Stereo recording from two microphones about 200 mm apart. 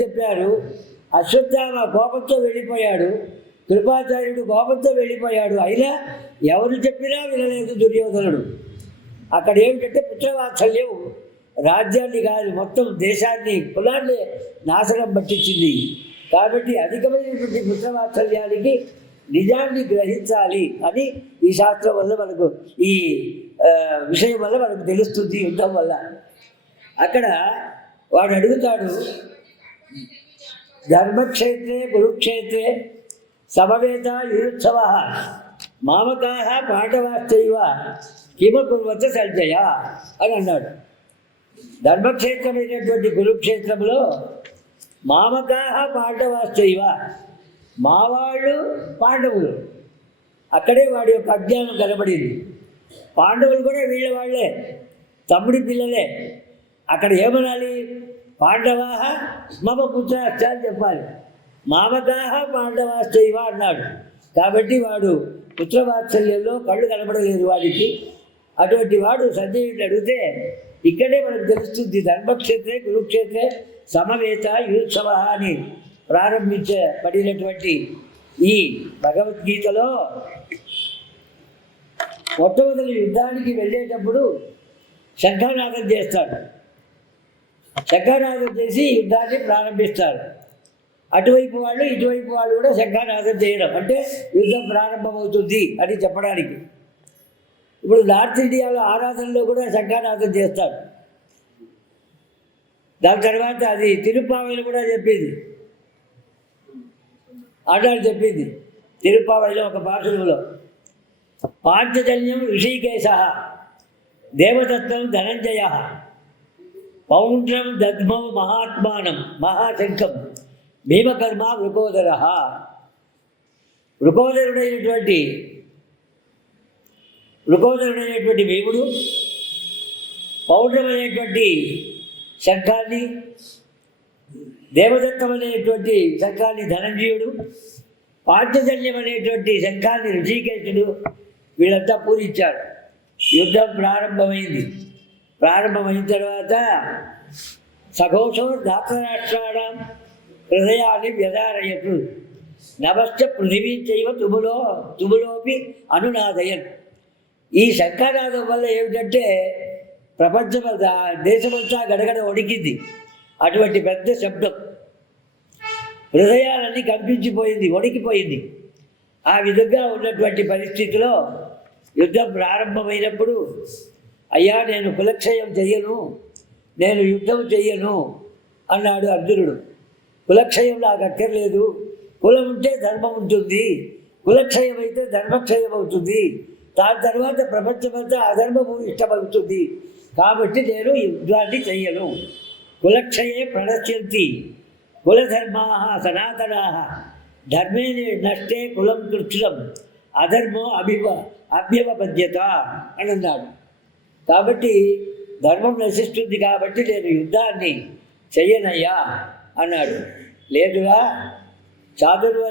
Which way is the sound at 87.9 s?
35° left (ahead or behind).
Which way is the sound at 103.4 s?
35° left (ahead or behind).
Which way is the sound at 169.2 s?
45° left (ahead or behind).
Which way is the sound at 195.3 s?
45° left (ahead or behind).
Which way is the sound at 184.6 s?
30° left (ahead or behind).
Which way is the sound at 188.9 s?
25° left (ahead or behind).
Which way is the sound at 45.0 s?
45° left (ahead or behind).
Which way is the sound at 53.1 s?
40° left (ahead or behind).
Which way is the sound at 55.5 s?
25° left (ahead or behind).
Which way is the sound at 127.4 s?
40° left (ahead or behind).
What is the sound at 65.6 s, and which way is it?
A man's voice, 30° left (ahead or behind).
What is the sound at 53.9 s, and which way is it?
A man's voice, 30° left (ahead or behind).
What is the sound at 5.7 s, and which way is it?
A man's voice, 25° left (ahead or behind).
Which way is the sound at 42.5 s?
45° left (ahead or behind).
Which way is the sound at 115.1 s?
45° left (ahead or behind).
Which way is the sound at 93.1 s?
50° left (ahead or behind).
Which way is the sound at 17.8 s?
35° left (ahead or behind).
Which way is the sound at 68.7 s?
40° left (ahead or behind).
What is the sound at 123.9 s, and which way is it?
A man's voice, 40° left (ahead or behind).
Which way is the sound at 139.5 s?
35° left (ahead or behind).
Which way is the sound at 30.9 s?
30° left (ahead or behind).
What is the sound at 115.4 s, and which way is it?
A man's voice, 30° left (ahead or behind).